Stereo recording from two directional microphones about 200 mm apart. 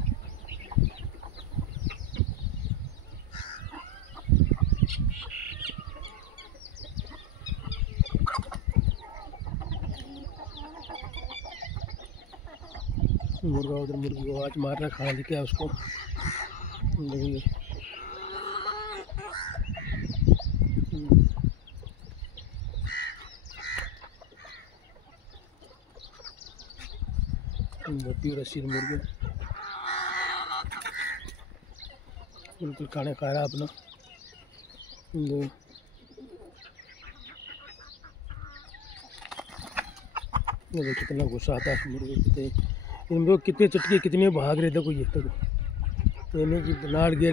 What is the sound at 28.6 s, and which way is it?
Speech, 30° left (ahead or behind).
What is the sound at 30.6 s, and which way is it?
Fowl, 60° right (ahead or behind).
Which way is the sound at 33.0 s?
10° left (ahead or behind).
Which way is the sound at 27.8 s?
15° left (ahead or behind).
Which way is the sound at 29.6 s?
30° left (ahead or behind).